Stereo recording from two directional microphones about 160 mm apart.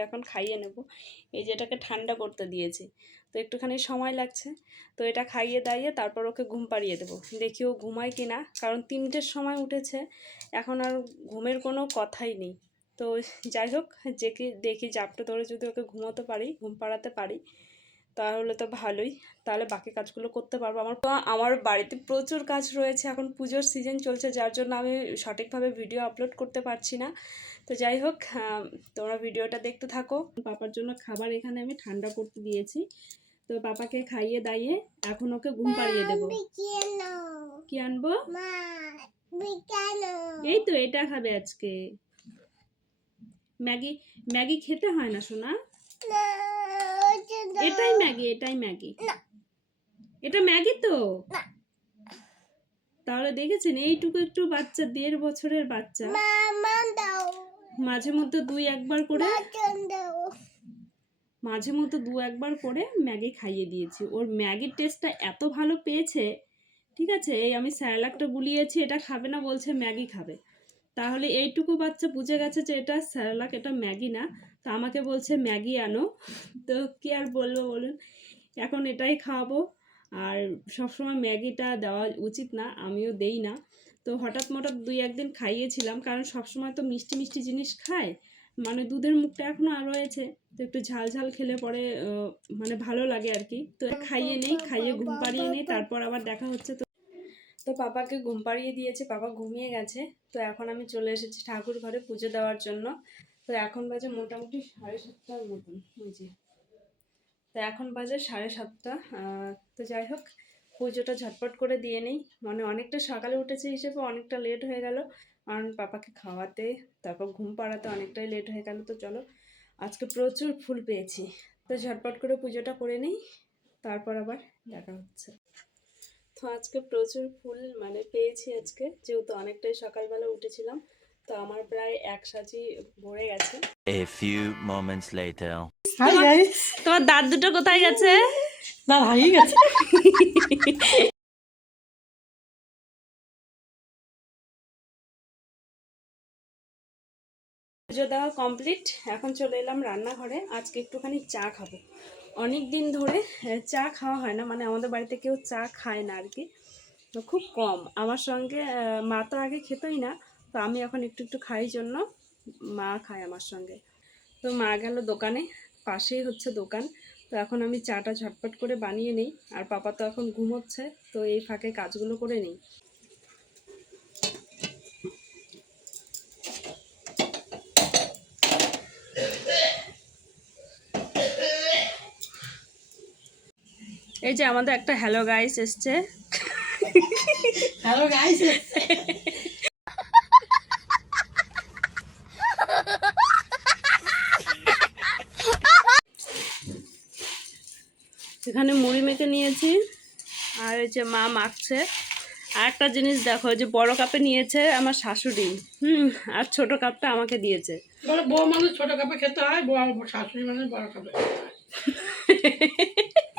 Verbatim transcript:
এখন খাইয়ে নেব। এই যে এটাকে ঠান্ডা করতে দিয়েছি, তো একটুখানি সময় লাগছে। তো এটা খাইয়ে দাইয়ে তারপর ওকে ঘুম পাড়িয়ে দেবো, দেখি ও ঘুমায় কি না। কারণ তিনটের সময় উঠেছে, এখন আর ঘুমের কোনো কথাই নেই। তো যাই হোক, যে কি দেখি জাপটা ধরে যদি ওকে ঘুমোতে পারি, ঘুম পাড়াতে পারি, তাহলে তো ভালোই, তাহলে বাকি কাজগুলো করতে পারবো। আমার তো আমার বাড়িতে প্রচুর কাজ রয়েছে, এখন পুজোর সিজন চলছে, যার জন্য আমি সঠিকভাবে ভিডিও আপলোড করতে পারছি না। তো যাই হোক, তোমরা ভিডিওটা দেখতে থাকো। পাপার জন্য খাবার এখানে আমি ঠান্ডা করতে দিয়েছি, তো পাপাকে খাইয়ে দাইয়ে এখন ওকে ঘুম পাড়িয়ে দেবো। কি আনবো? এই তো এটা খাবে আজকে। ম্যাগি ম্যাগি খেতে হয় না সোনা, এটাই ম্যাগি, এটাই ম্যাগি, এটা ম্যাগি তো। তাহলে দেখেছেন, এইটুকু একটু বাচ্চা, দেড় বছরের বাচ্চা, মাঝে মধ্যে দুই একবার করে মাঝে মধ্যে দু একবার করে ম্যাগি খাইয়ে দিয়েছি। ওর ম্যাগির টেস্টটা এত ভালো পেয়েছে, ঠিক আছে। এই আমি স্যালাডটা গুলিয়েছি, এটা খাবে না, বলছে ম্যাগি খাবে। তাহলে এইটুকু বাচ্চা বুঝে গেছে যে এটা স্যালাড, এটা ম্যাগি না। তো আমাকে বলছে ম্যাগি আনো, তো কি আর বলবো বলুন, এখন এটাই খাওয়াবো। আর সবসময় ম্যাগিটা দেওয়া উচিত না, আমিও দেই না। তো হঠাৎ মঠাৎ দুই একদিন খাইয়েছিলাম, কারণ সবসময় তো মিষ্টি মিষ্টি জিনিস খায়, মানে দুধের মুখটা এখনও আর রয়েছে, তো একটু ঝাল ঝাল খেলে পরে মানে ভালো লাগে আর কি। তো খাইয়ে নেই, খাইয়ে ঘুম পাড়িয়ে নেই, তারপর আবার দেখা হচ্ছে। তো তো পাপাকে ঘুম পাড়িয়ে দিয়েছে, পাপা ঘুমিয়ে গেছে। তো এখন আমি চলে এসেছি ঠাকুর ঘরে পুজো দেওয়ার জন্য। তো এখন বাজে মোটামুটি সাড়ে সাতটার মতন বুঝি। তো এখন বাজে সাড়ে সাতটা। তো যাই হোক, পুজোটা ঝটপট করে দিয়ে নেই, মানে অনেকটা সকালে উঠেছে হিসেবে অনেকটা লেট হয়ে গেল, কারণ পাপাকে খাওয়াতে তারপর ঘুম পাড়াতে অনেকটাই লেট হয়ে গেল। তো চলো, আজকে প্রচুর ফুল পেয়েছি, তো ঝটপট করে পুজোটা করে নেই, তারপর আবার দেখা হচ্ছে। তো আজকে প্রচুর ফুল মানে পেয়েছি আজকে, যেহেতু অনেকটাই সকালবেলা উঠেছিলাম। তো আমার প্রায় এক সাজি ভরে গেছে। A few moments later. Hi guys. তোমার দাঁত দুটো কোথায় গেছে? না হারিয়ে গেছে। পুজো দেওয়া কমপ্লিট, এখন চলে এলাম রান্নাঘরে। আজকে একটুখানি চা খাবো, অনেক দিন ধরে চা খাওয়া হয় না, মানে আমাদের বাড়িতে কেউ চা খায় না আর কি, তো খুব কম। আমার সঙ্গে মা তো আগে খেতই না, তো আমি এখন একটু একটু খাই জন্য মা খায় আমার সঙ্গে। তো মা গেল দোকানে, পাশেই হচ্ছে দোকান। তো এখন আমি চাটা ঝটপট করে বানিয়ে নিই, আর পাপা তো এখন ঘুমোচ্ছে, তো এই ফাঁকে কাজগুলো করে নিই। এই যে আমাদের একটা হ্যালো গাইস এসছে। হ্যালো গাইস এখানে মুড়ি মেখে নিয়েছি, আর এই যে মা মাখছে। আর একটা জিনিস দেখো, যে বড় কাপে নিয়েছে আমার শাশুড়ি, হুম আর ছোট কাপটা আমাকে দিয়েছে। বউ মানুষ ছোট কাপে খেতে হয়, শাশুড়ি মানুষ বড় কাপে।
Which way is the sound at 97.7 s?
20° left (ahead or behind).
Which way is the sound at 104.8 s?
30° left (ahead or behind).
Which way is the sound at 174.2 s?
60° right (ahead or behind).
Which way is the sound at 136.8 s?
Centre (ahead or behind).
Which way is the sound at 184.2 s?
5° left (ahead or behind).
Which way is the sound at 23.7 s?
20° left (ahead or behind).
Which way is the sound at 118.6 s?
15° left (ahead or behind).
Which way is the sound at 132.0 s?
25° left (ahead or behind).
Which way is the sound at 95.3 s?
20° left (ahead or behind).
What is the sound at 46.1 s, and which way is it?
Speech, centre (ahead or behind).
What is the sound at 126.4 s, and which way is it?
Speech, 30° left (ahead or behind).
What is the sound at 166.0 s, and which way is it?
Speech, 20° left (ahead or behind).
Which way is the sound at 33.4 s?
15° left (ahead or behind).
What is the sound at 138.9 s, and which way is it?
Speech, 15° left (ahead or behind).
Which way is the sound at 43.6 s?
15° left (ahead or behind).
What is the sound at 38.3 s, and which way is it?
Speech, centre (ahead or behind).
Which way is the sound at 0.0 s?
20° left (ahead or behind).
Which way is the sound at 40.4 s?
15° left (ahead or behind).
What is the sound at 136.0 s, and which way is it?
Speech, 20° left (ahead or behind).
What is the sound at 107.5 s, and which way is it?
Speech, 10° left (ahead or behind).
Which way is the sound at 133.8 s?
Centre (ahead or behind).